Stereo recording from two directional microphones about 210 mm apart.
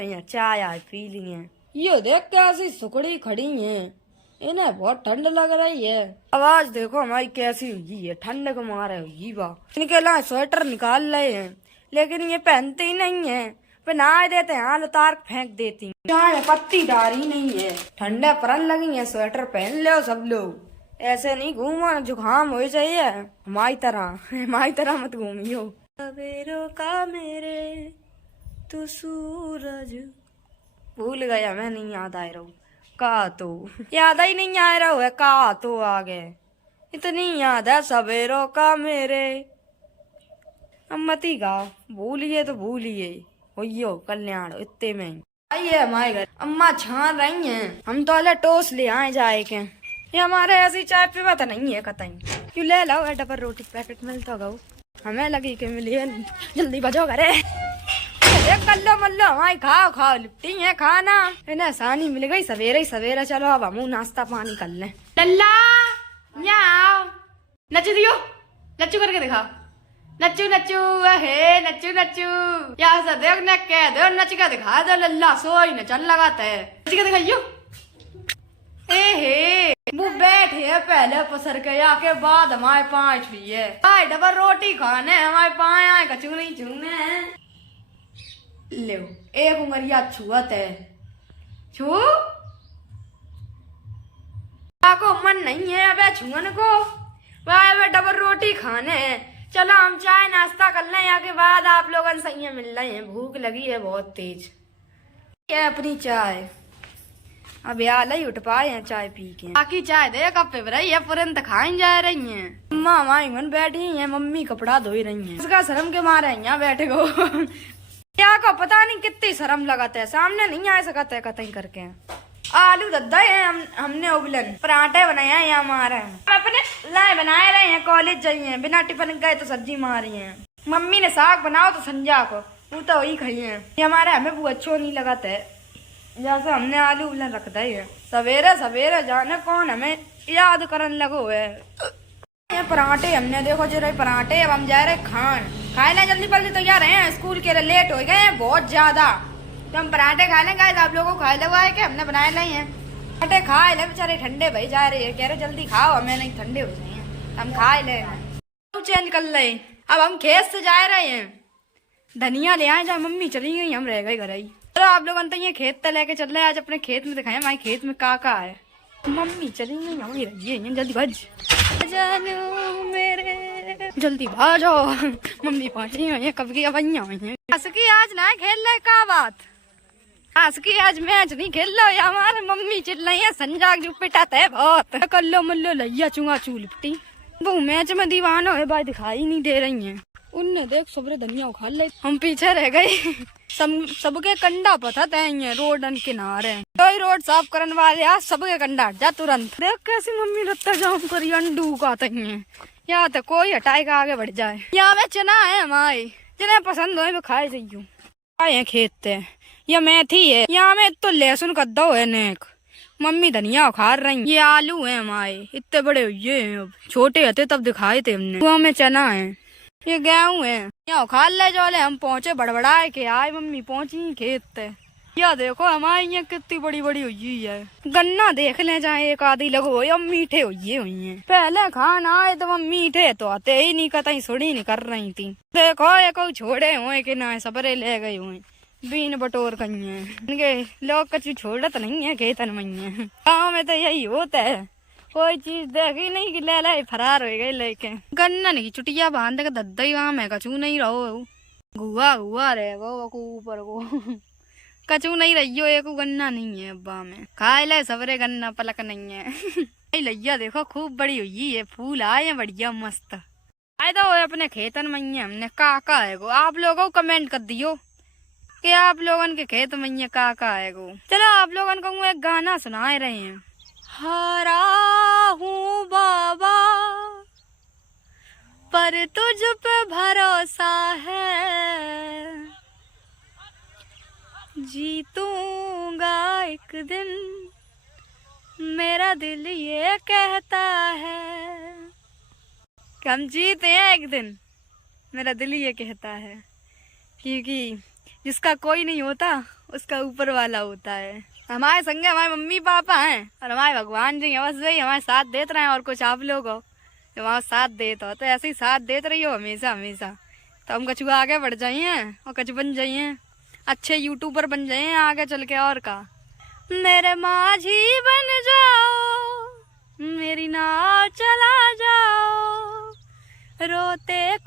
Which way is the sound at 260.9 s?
5° left (ahead or behind).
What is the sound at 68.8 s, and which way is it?
Speech, 5° right (ahead or behind).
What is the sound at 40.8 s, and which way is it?
A man's voice, 10° left (ahead or behind).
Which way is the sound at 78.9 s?
30° right (ahead or behind).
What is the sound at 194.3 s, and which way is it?
Speech, 50° right (ahead or behind).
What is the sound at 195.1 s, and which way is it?
Speech, 5° right (ahead or behind).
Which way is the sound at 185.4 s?
30° right (ahead or behind).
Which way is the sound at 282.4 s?
20° right (ahead or behind).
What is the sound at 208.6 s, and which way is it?
Speech, 5° left (ahead or behind).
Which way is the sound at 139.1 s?
10° left (ahead or behind).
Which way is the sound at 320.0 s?
5° left (ahead or behind).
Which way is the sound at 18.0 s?
5° left (ahead or behind).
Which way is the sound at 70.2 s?
5° right (ahead or behind).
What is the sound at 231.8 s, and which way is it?
Speech, 15° left (ahead or behind).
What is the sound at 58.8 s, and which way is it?
A woman's voice, centre (ahead or behind).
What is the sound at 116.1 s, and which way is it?
A woman's voice, centre (ahead or behind).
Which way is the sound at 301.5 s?
5° left (ahead or behind).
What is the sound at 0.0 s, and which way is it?
A woman's voice, 10° left (ahead or behind).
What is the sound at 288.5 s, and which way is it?
Speech, 10° left (ahead or behind).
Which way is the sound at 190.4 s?
25° right (ahead or behind).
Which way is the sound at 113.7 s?
25° right (ahead or behind).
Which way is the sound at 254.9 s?
Centre (ahead or behind).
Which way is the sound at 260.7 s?
20° right (ahead or behind).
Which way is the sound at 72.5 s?
5° right (ahead or behind).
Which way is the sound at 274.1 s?
5° left (ahead or behind).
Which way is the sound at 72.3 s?
25° right (ahead or behind).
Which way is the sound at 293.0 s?
10° left (ahead or behind).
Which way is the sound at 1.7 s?
20° right (ahead or behind).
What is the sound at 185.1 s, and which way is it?
Speech, 30° right (ahead or behind).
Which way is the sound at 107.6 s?
5° left (ahead or behind).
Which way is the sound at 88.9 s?
35° right (ahead or behind).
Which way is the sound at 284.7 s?
5° left (ahead or behind).